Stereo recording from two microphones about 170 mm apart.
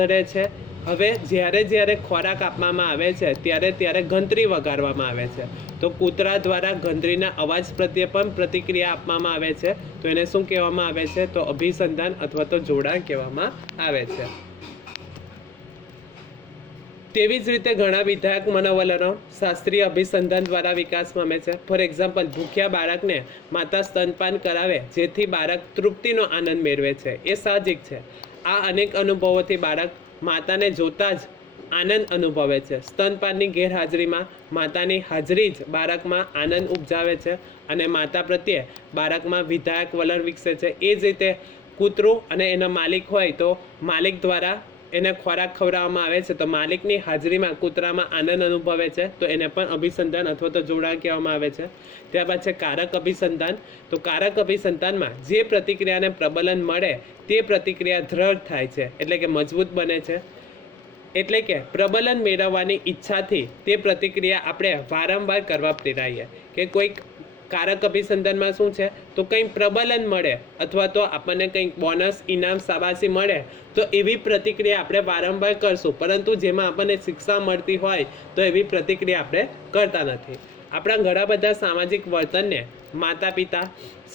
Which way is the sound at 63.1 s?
55° left (ahead or behind).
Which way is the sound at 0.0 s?
50° left (ahead or behind).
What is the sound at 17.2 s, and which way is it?
A man's voice, 55° left (ahead or behind).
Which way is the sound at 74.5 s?
45° left (ahead or behind).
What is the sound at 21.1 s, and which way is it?
A man's voice, 50° left (ahead or behind).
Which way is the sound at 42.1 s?
55° left (ahead or behind).